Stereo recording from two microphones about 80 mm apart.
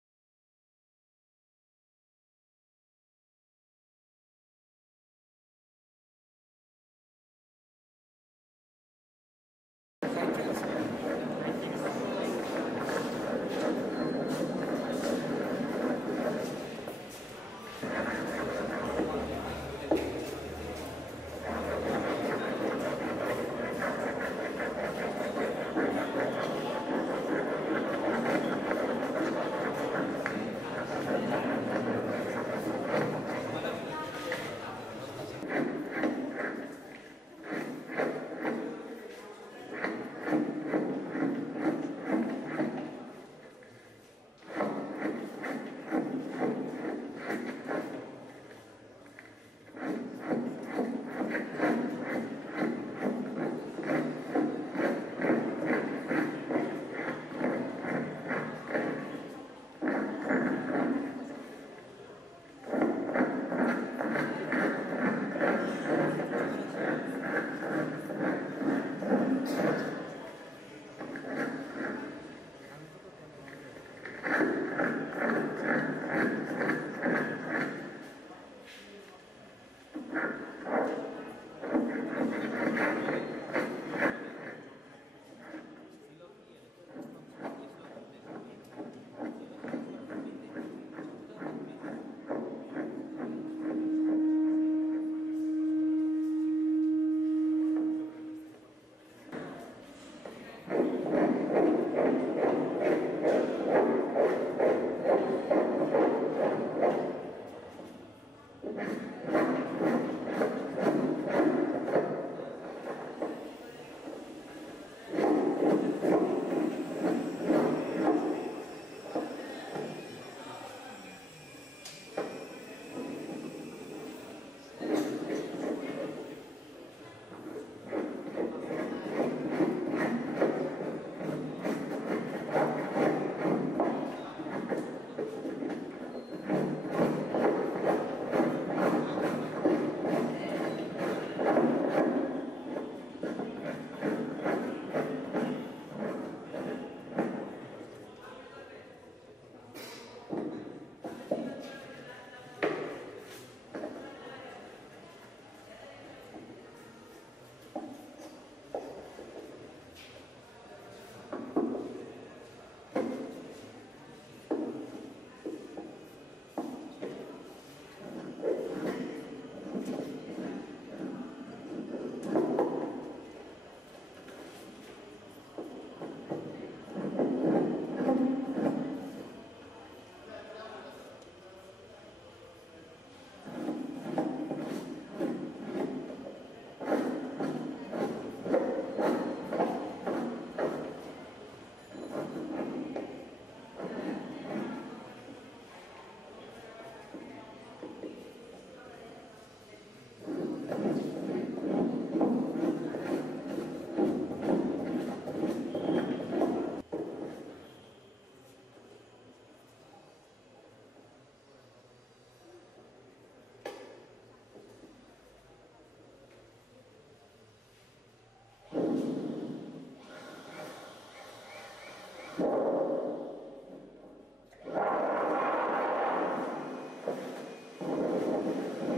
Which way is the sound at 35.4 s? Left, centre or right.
Centre.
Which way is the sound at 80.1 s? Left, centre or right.
Centre.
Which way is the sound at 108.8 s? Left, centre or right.
Centre.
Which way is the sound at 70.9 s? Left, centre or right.
Centre.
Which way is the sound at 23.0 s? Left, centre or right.
Centre.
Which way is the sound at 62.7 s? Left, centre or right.
Centre.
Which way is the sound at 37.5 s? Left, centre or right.
Centre.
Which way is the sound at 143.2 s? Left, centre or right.
Centre.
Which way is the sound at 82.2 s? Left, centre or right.
Centre.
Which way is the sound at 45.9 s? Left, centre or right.
Centre.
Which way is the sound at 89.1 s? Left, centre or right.
Centre.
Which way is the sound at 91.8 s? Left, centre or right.
Centre.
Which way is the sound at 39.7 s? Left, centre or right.
Centre.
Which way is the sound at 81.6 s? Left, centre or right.
Centre.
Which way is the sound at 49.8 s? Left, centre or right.
Centre.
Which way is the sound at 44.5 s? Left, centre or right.
Centre.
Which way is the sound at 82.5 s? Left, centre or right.
Centre.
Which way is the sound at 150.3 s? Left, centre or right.
Right.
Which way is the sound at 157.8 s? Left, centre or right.
Centre.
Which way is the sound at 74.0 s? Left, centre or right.
Centre.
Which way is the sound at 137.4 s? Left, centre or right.
Centre.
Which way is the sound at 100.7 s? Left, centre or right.
Centre.